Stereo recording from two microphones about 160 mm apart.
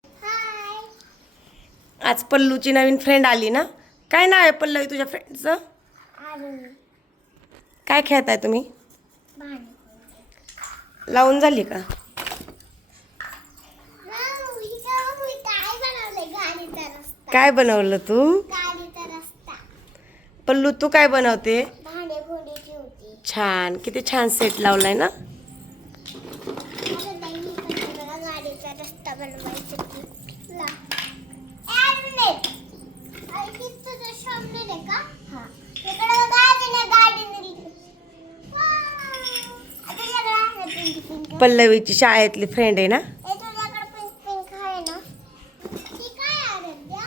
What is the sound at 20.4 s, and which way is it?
A woman's voice, 5° right (ahead or behind).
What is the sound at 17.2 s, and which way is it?
Speech, 10° right (ahead or behind).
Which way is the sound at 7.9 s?
15° right (ahead or behind).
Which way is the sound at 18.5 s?
25° right (ahead or behind).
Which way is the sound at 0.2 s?
55° right (ahead or behind).